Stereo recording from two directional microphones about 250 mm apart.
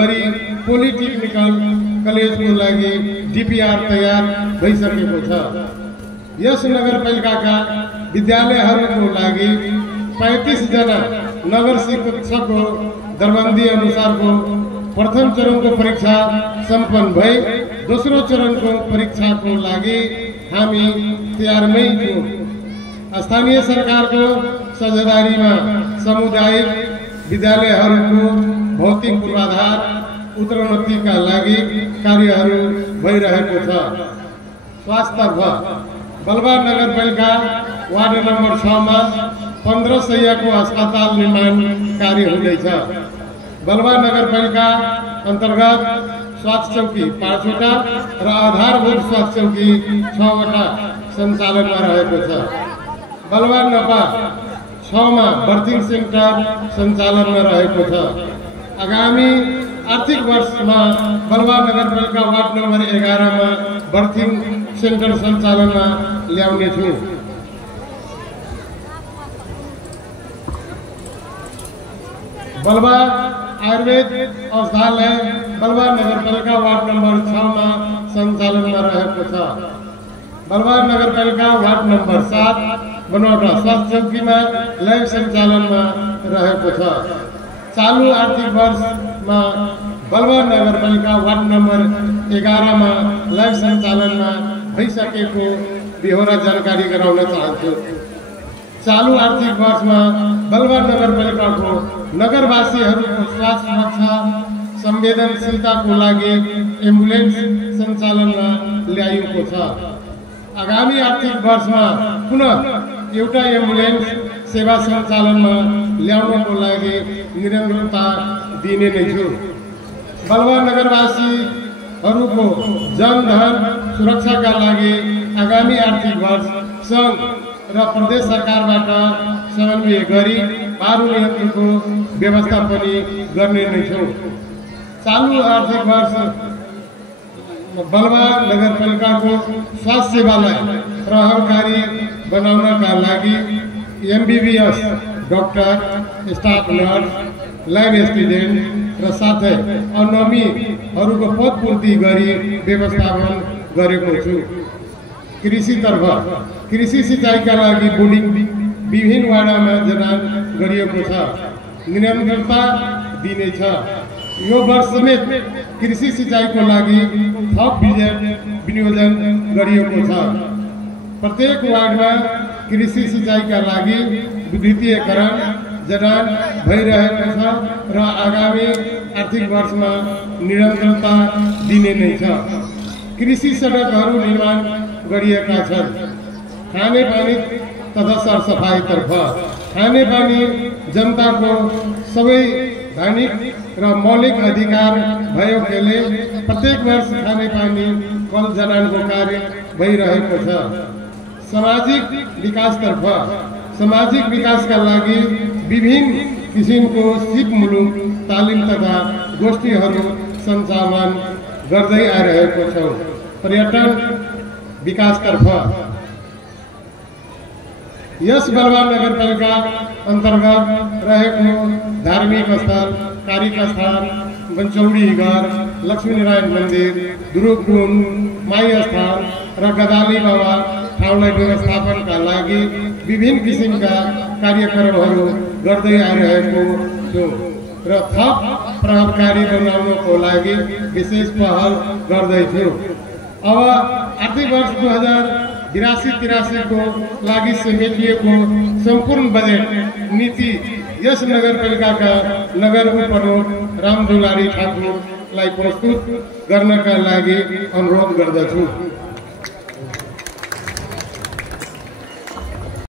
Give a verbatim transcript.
Polytechnical कलेजको लागि DPR तयार भइसकेको छ। यस नगरपालिकाका विद्यालयहरूको लागि पैंतीस जना नगर शिक्षकको दरबन्दी अनुसारको प्रथम चरणको परीक्षा सम्पन्न भई दोस्रो चरणको परीक्षाको लागि हामी तयारमै छौँ। स्थानीय सरकारको साझेदारीमा सामुदायिक विद्यालयहरूको भौतिक पूर्वाधार उत्तरोन्नतिका लागि कार्यहरू भइरहेको छ। स्वास्थ्यतर्फ बलवा नगरपालिका वार्ड नम्बर छ मा पन्ध्र सयको अस्पताल निर्माण कार्य हुँदैछ। बलवा नगरपालिका अन्तर्गत स्वास्थ्य चौकी पाँचवटा र आधारभूत स्वास्थ्य चौकी छवटा सञ्चालनमा रहेको छ। बलवा नपा छ मा बर्थिङ सेन्टर सञ्चालनमा रहेको छ। आगामी आर्थिक वर्षमा बलवा नगरपालिका वार्ड नम्बर एघार मा बर्थिङ सेन्टर सञ्चालनमा ल्याउनेछु। बलवा आयुर्वेद औषधालय बलवा नगरपालिका वार्ड नम्बर छ मा सञ्चालनमा रहेको छ। बलवा नगरपालिका वार्ड नम्बर सात बनौटा स्वास्थ्य चौकीमा लैब सञ्चालनमा रहेको छ। चालू आर्थिक वर्षमा बलवा नगरपालिका वार्ड नम्बर एघार मा लैब सञ्चालनमा भइसकेको बेहोरा जानकारी गराउन चाहन्छु। चालू आर्थिक वर्षमा बलवा नगरपालिकाको नगरवासीहरूको स्वास्थ्य सुरक्षा संवेदनशीलताको लागि एम्बुलेन्स सञ्चालनमा ल्याइएको छ। आगामी आर्थिक वर्षमा पुनः एउटा एम्बुलेन्स सेवा सञ्चालनमा ल्याउनको लागि निरन्तरता दिने नै छु। बलवा नगरवासीहरूको जनधन सुरक्षाका लागि आगामी आर्थिक वर्ष सङ्घ र प्रदेश सरकारबाट समन्वय गरी बारुद यन्त्रको व्यवस्था पनि गर्ने नै छौँ। चालू आर्थिक वर्ष बलवा नगरपालिकाको स्वास्थ्य सेवालाई प्रभावकारी बनाउनका लागि MBBS doctor, staff nurse, lab assistant र साथै अनमिहरूको पदपूर्ति गरी व्यवस्थापन गरेको छु। कृषितर्फ कृषि सिँचाइका लागि बोर्डिङ विभिन्न वाडामा जडान गरिएको छ, निरन्तरता दिनेछ। यो वर्ष समेत कृषि सिँचाइको लागि थप बजेट विनियोजन गरिएको छ। प्रत्येक वार्डमा कृषि सिँचाइका लागि विद्युतीयकरण जडान भइरहेको छ र आगामी आर्थिक वर्षमा निरन्तरता दिने नै छ। कृषि सडकहरू निर्माण गरिएका छन्। खानेपानी तथा सरसफाइतर्फ खानेपानी जनताको सबै दैनिक र मौलिक अधिकार भएकोले प्रत्येक वर्ष खानेपानी कल जडानको कार्य भइरहेको छ। सामाजिक विकासतर्फ सामाजिक विकासका लागि विभिन्न किसिमको सिप मुलुक तालिम तथा गोष्ठीहरू सञ्चालन गर्दै आइरहेको छौँ। पर्यटन विकासतर्फ यस बलवा नगरपालिका अन्तर्गत रहेको धार्मिक स्थल कारिका स्थान, बन्चौडी घर, लक्ष्मीनारायण मन्दिर, दुरुकुन, माई स्थान र गदाली बाबा ठाउँलाई व्यवस्थापनका लागि विभिन्न किसिमका कार्यक्रमहरू गर्दै आइरहेको छु र थप प्रभावकारी बनाउनको लागि विशेष पहल गर्दैछु। अब आर्थिक वर्ष दुई हजार बिरासी तिरासी को लागि समेटिएको सम्पूर्ण बजेट नीति यस नगरपालिकाका नगर प्रमुख रामदुलारी ठाकुरलाई प्रस्तुत गर्नका लागि अनुरोध गर्दछु।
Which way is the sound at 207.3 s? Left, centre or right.
Left.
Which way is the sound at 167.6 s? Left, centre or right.
Left.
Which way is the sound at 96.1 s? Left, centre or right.
Left.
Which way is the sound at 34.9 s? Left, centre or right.
Left.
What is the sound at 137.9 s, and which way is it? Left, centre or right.
A man's voice, left.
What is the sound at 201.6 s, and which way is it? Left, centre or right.
A man's voice, left.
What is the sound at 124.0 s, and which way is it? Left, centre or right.
A man's voice, left.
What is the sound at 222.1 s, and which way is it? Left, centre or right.
A man's voice, left.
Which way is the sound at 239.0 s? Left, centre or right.
Left.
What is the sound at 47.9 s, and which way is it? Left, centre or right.
A man's voice, left.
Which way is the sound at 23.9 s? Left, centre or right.
Left.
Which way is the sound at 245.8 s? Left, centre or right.
Left.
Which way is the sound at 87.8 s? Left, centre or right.
Left.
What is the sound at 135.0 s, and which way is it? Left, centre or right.
A man's voice, left.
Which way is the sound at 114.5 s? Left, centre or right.
Left.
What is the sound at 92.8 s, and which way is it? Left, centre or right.
A man's voice, left.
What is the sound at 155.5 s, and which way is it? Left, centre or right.
A man's voice, left.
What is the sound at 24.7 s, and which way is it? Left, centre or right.
A man's voice, left.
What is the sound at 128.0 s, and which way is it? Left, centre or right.
A man's voice, left.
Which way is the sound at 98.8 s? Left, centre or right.
Left.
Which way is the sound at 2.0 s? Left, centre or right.
Left.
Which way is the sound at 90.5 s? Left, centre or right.
Left.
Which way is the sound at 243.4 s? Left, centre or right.
Left.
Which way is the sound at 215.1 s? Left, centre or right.
Left.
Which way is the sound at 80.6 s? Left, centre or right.
Left.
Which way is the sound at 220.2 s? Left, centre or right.
Left.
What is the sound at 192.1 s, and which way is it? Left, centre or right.
A man's voice, left.